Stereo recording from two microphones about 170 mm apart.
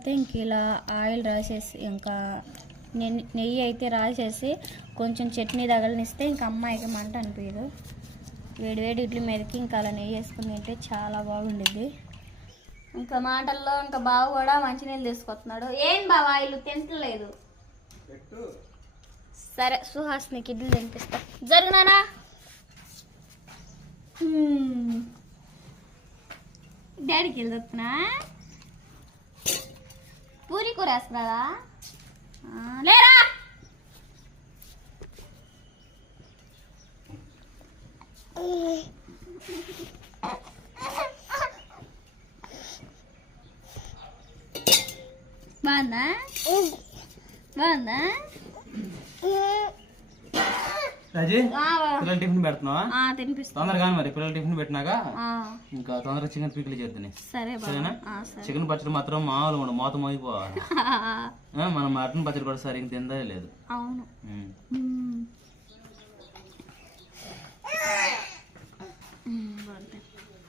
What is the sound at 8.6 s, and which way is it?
A woman's voice, 40° right (ahead or behind).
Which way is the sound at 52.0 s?
20° right (ahead or behind).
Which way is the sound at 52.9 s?
5° right (ahead or behind).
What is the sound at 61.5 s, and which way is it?
A man's voice, 20° right (ahead or behind).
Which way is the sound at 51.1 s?
15° right (ahead or behind).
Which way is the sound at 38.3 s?
25° left (ahead or behind).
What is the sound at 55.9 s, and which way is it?
A man's voice, 25° right (ahead or behind).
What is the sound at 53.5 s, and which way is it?
A man's voice, 20° right (ahead or behind).